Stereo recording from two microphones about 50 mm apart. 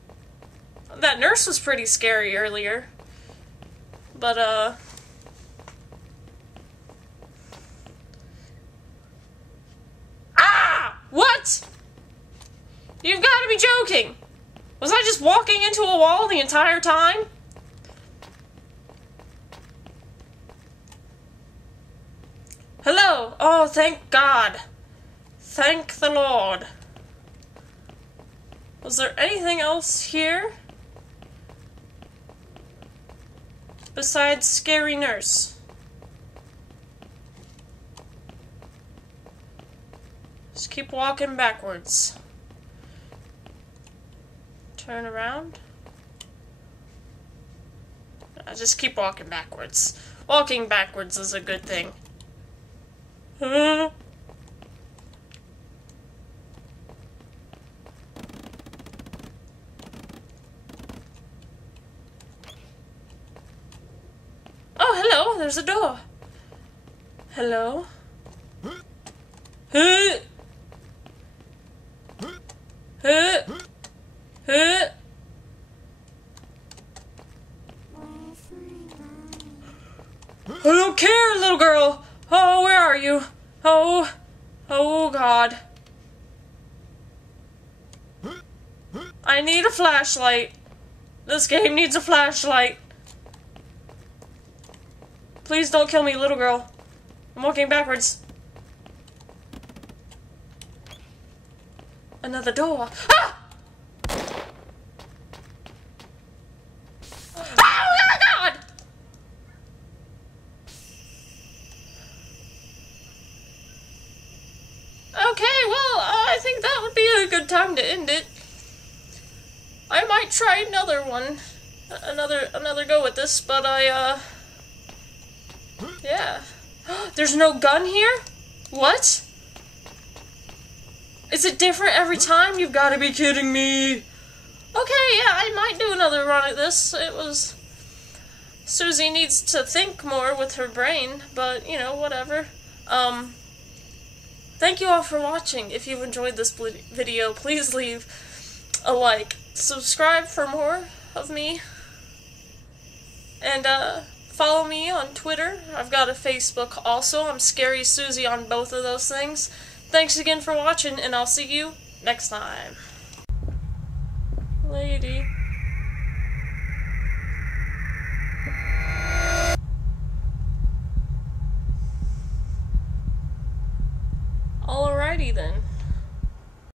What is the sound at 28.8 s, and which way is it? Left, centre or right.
A woman's voice, centre.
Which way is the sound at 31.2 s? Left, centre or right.
Centre.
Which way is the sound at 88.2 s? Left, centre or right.
Centre.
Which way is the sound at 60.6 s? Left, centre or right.
Centre.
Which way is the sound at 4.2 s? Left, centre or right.
Centre.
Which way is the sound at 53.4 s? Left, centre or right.
Centre.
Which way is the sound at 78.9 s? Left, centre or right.
Centre.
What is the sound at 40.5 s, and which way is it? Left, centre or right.
A woman's voice, centre.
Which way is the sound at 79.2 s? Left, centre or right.
Centre.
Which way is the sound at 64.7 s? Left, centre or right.
Centre.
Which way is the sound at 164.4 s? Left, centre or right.
Centre.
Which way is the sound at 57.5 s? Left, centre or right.
Centre.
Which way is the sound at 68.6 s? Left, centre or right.
Centre.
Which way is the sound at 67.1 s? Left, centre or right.
Centre.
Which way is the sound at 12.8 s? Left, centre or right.
Centre.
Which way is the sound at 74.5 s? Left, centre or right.
Centre.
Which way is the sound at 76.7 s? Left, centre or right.
Centre.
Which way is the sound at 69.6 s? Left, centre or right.
Centre.